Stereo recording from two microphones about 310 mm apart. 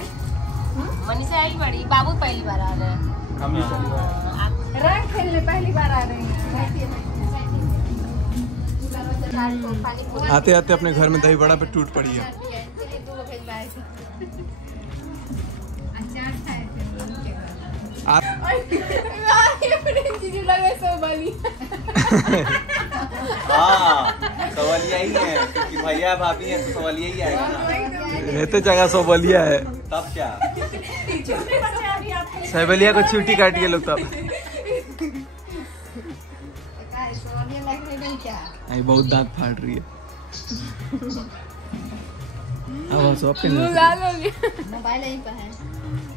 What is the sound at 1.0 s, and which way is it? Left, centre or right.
A woman's voice, centre.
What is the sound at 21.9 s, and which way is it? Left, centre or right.
Chuckle, centre.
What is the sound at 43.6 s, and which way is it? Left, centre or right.
A man's voice, centre.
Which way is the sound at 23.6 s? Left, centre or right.
Centre.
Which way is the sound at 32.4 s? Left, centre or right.
Centre.